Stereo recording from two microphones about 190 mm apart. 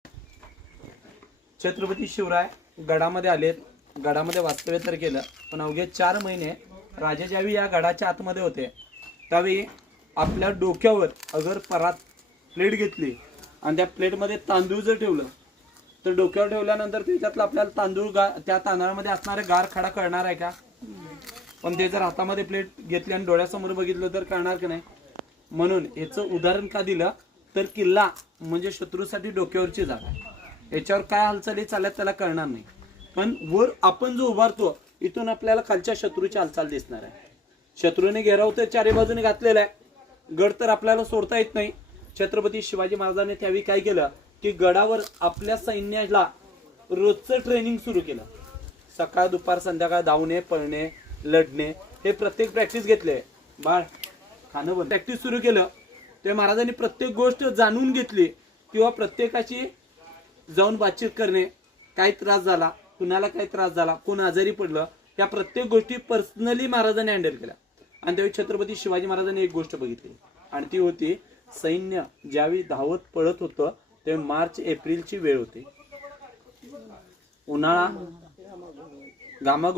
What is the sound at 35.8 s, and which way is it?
Speech, 15° right (ahead or behind).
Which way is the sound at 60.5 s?
15° right (ahead or behind).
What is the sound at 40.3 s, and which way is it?
Speech, 15° right (ahead or behind).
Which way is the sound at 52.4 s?
15° right (ahead or behind).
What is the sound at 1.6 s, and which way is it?
A man's voice, 15° right (ahead or behind).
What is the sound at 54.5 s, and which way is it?
Speech, 15° right (ahead or behind).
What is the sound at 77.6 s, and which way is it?
Speech, 15° right (ahead or behind).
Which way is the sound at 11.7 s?
15° right (ahead or behind).